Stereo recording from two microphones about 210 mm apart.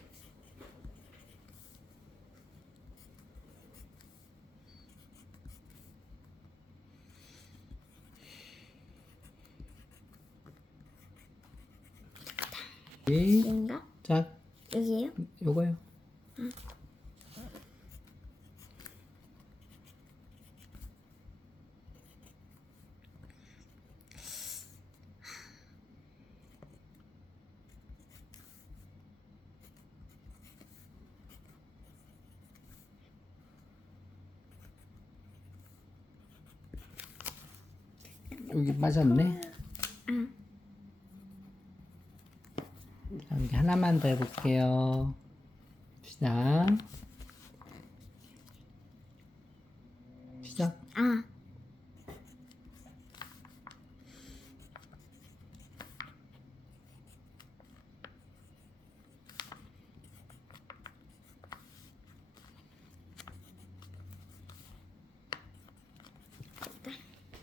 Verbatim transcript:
여기인가? 자, 여기에요? 요거요. 응. 여기 맞았네. 응. 여기 하나만 더 해볼게요. 시작. 시작. 아.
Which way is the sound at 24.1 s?
Centre (ahead or behind).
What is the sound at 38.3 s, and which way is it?
Speech, 5° left (ahead or behind).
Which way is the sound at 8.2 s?
Centre (ahead or behind).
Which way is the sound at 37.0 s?
10° right (ahead or behind).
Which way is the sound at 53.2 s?
20° left (ahead or behind).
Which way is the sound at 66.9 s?
Centre (ahead or behind).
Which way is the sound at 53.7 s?
20° left (ahead or behind).